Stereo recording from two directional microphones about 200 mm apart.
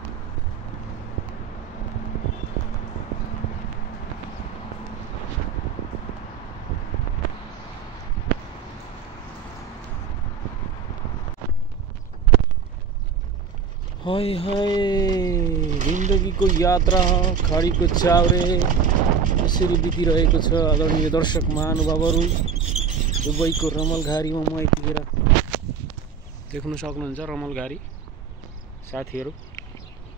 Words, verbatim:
हाय हाय जिन्दगी को यात्रा खाडी को चाउरे यसरी बितिरहेको छ। आदरणीय दर्शक महानुभावहरु, दुबईको रमलघारीमा म यतिखेर देख्न सक्नुहुन्छ। रमलघारी साथीहरु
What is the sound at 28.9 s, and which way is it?
Speech, 10° left (ahead or behind).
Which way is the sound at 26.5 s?
5° left (ahead or behind).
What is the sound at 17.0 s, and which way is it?
Speech, 20° left (ahead or behind).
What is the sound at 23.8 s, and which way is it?
Speech, 20° left (ahead or behind).